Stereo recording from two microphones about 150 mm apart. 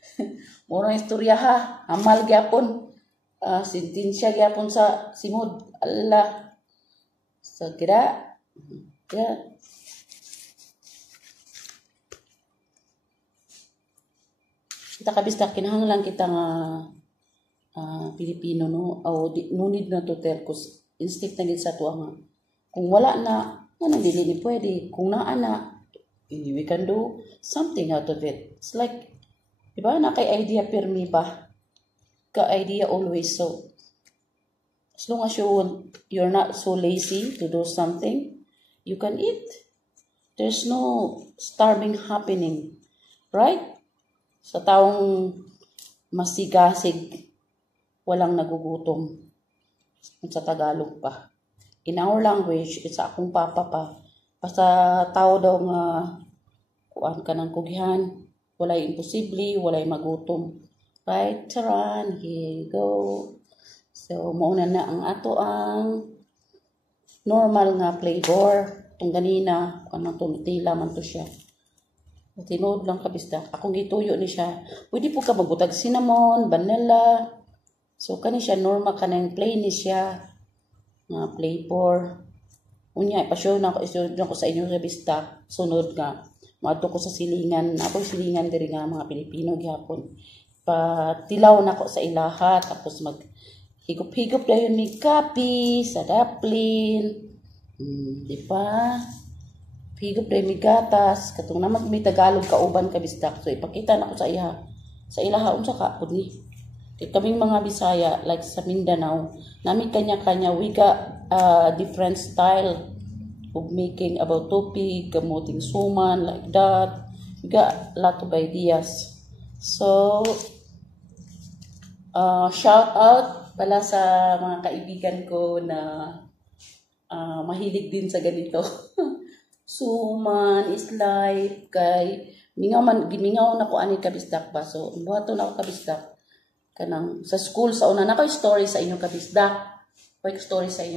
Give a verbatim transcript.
Muna istorya ha, amal gyapon. Uh, sintensya gyapon sa simod. Allah. So kira ya. Kita kabista kinahanglan kita nga uh, Pilipino no o di, nunid na to terkos instinct na gid sa tuwa nga. Kung wala na, ano dili ni pwede. Kung naa na, we can do something out of it. It's like, di ba, na kay idea pirmi ba? Ka idea always. So, as long as you, you're not so lazy to do something, you can eat. There's no starving happening. Right? Sa taong masigasig, walang nagugutom. Sa Tagalog pa. In our language, it's akong papa pa. Basta tao daw nga kuan ka ng kugihan, walay imposible, walay magutom. Right, Taran, here you go. So, mauna na ang ato ang normal nga flavor. Itong ganina, kung anong tumitila man to siya. Tinood lang kabista. Akong gituyo ni siya. Pwede po ka magbutag cinnamon, vanilla. So, kani siya normal, kanang plain ni siya. Nga flavor. Unya, ipasyo na ako, isunod na ko sa inyong revista. Sunod nga. Maadto ko sa silingan. Ako'y silingan diri nga mga Pilipino gyapon. Patilaw na ko sa ilaha. Tapos mag higop-higop na yun may kapi sa daplin. Hmm, di ba? Higop na may gatas. Katong naman may Tagalog kauban kabistak. So ipakita na ko sa iya. Sa ilaha unsa ka pud ni. Kaming mga Bisaya like sa Mindanao, nami kanya-kanya we got uh, different style of making about topi, kamuting suman like that. We got a lot of ideas. So uh, shout out pala sa mga kaibigan ko na uh, mahilig din sa ganito. Suman is life kay mingaw man gimingaw na ko ani kabisdak ba. So buhaton ako kabisdak kanang sa school sa una na ko story sa inyo kabisdak. Quick story sa inyo.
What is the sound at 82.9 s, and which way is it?
Speech, centre (ahead or behind).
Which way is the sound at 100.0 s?
Centre (ahead or behind).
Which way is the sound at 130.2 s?
15° right (ahead or behind).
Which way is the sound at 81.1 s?
Centre (ahead or behind).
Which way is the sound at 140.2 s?
5° right (ahead or behind).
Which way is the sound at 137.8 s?
30° right (ahead or behind).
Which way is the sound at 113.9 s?
Centre (ahead or behind).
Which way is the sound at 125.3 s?
5° right (ahead or behind).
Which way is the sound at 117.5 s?
Centre (ahead or behind).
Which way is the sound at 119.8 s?
10° left (ahead or behind).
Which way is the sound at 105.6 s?
5° right (ahead or behind).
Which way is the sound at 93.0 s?
Centre (ahead or behind).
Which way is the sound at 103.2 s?
Centre (ahead or behind).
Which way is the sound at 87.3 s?
10° left (ahead or behind).